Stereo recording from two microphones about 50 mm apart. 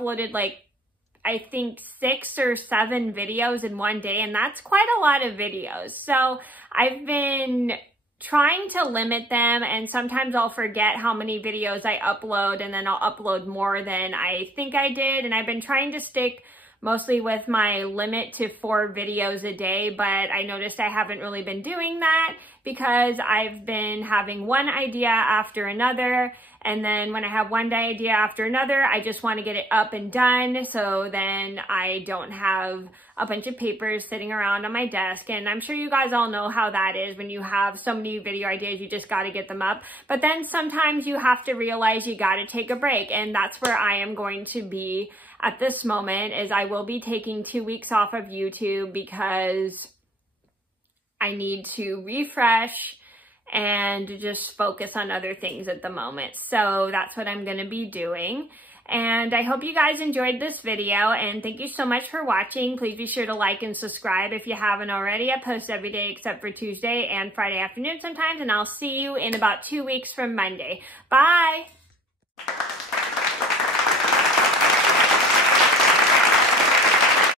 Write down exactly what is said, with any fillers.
uploaded like, I think six or seven videos in one day, and that's quite a lot of videos. So I've been trying to limit them, and sometimes I'll forget how many videos I upload, and then I'll upload more than I think I did. And I've been trying to stick mostly with my limit to four videos a day, but I noticed I haven't really been doing that because I've been having one idea after another. And then when I have one idea after another, I just want to get it up and done. So then I don't have a bunch of papers sitting around on my desk. And I'm sure you guys all know how that is when you have so many video ideas, you just got to get them up. But then sometimes you have to realize you got to take a break. And that's where I am going to be at this moment, is I will be taking two weeks off of YouTube because I need to refresh and just focus on other things at the moment. So that's what I'm gonna be doing. And I hope you guys enjoyed this video, and thank you so much for watching. Please be sure to like and subscribe if you haven't already. I post every day except for Tuesday and Friday afternoon sometimes, and I'll see you in about two weeks from Monday. Bye!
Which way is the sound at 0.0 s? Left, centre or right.
Right.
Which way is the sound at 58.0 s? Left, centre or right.
Right.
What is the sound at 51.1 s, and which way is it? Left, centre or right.
A woman's voice, right.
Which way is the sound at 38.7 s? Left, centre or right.
Right.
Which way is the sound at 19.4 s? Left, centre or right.
Right.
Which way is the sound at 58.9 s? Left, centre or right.
Right.